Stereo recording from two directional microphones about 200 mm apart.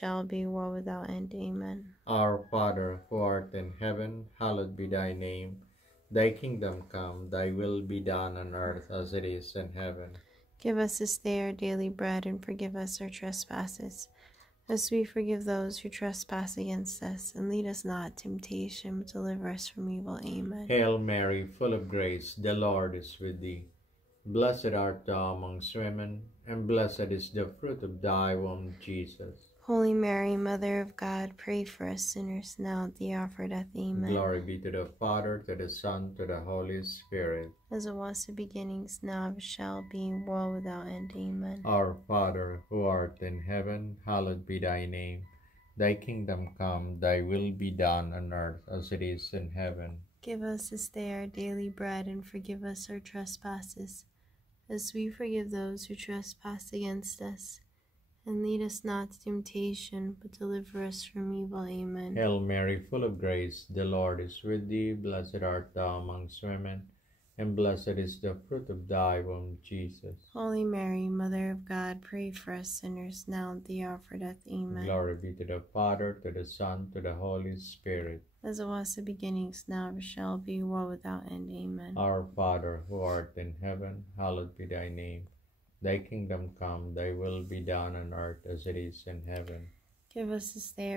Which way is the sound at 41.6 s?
45° left (ahead or behind).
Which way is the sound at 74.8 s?
40° left (ahead or behind).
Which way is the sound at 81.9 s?
40° left (ahead or behind).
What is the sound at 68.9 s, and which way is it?
Speech, 40° left (ahead or behind).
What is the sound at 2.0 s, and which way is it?
Speech, 30° left (ahead or behind).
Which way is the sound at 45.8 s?
40° left (ahead or behind).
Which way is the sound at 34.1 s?
40° left (ahead or behind).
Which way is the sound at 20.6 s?
35° left (ahead or behind).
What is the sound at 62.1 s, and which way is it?
Speech, 45° left (ahead or behind).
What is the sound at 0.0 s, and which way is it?
Speech, centre (ahead or behind).